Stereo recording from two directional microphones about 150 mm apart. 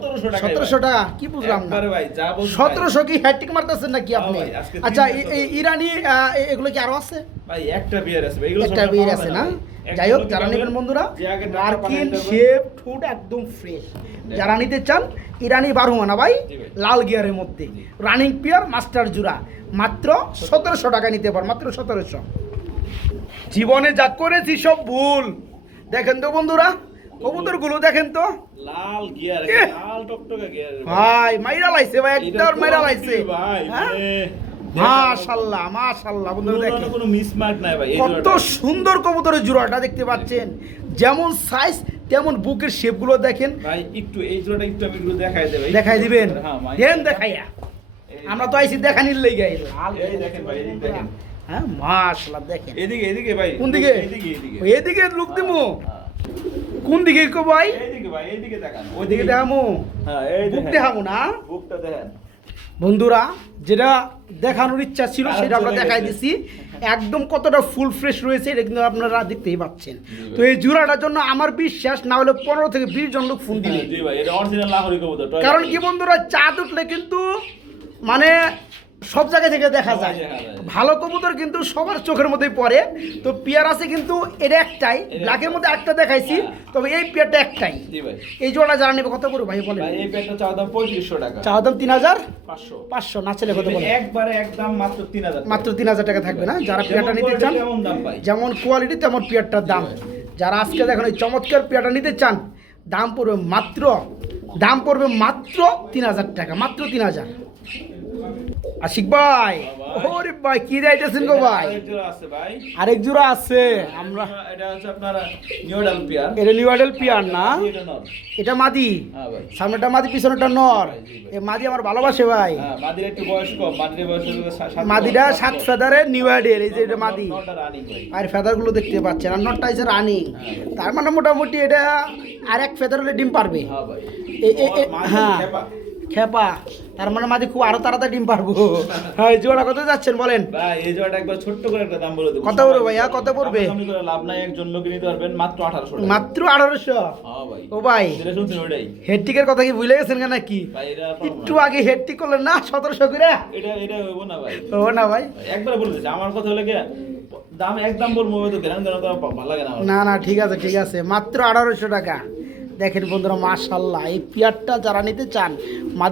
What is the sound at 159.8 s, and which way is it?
A woman's voice, 25° right (ahead or behind).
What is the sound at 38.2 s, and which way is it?
A woman's voice, 15° right (ahead or behind).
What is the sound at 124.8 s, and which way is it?
Speech, 20° right (ahead or behind).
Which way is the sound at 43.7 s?
60° right (ahead or behind).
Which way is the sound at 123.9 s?
55° right (ahead or behind).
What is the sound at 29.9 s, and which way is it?
A man's voice, 45° right (ahead or behind).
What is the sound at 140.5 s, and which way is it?
A man's voice, 55° right (ahead or behind).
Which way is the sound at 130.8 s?
25° right (ahead or behind).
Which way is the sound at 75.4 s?
10° right (ahead or behind).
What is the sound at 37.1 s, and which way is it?
A man's voice, 50° right (ahead or behind).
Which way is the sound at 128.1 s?
5° left (ahead or behind).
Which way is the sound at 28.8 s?
50° right (ahead or behind).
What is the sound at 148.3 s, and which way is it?
Speech, 40° right (ahead or behind).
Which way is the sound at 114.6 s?
40° right (ahead or behind).